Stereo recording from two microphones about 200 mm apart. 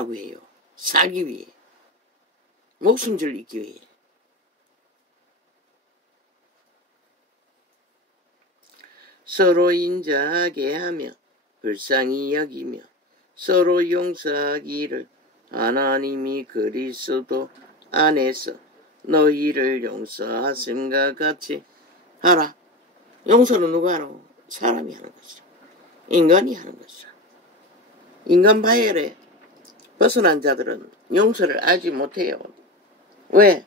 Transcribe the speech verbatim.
하고 해요. 살기 위해. 목숨줄 잃기 위해. 서로 인자하게 하며 불쌍히 여기며 서로 용서하기를 하나님이 그리스도 안에서 너희를 용서하심과 같이 하라. 용서는 누가 하노? 사람이 하는 것이라. 인간이 하는 것이라. 인간 바열에 벗어난 자들은 용서를 알지 못해요. 왜?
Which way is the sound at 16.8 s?
45° right (ahead or behind).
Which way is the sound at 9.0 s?
45° right (ahead or behind).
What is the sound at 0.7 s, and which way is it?
Speech, 45° right (ahead or behind).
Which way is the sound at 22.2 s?
45° right (ahead or behind).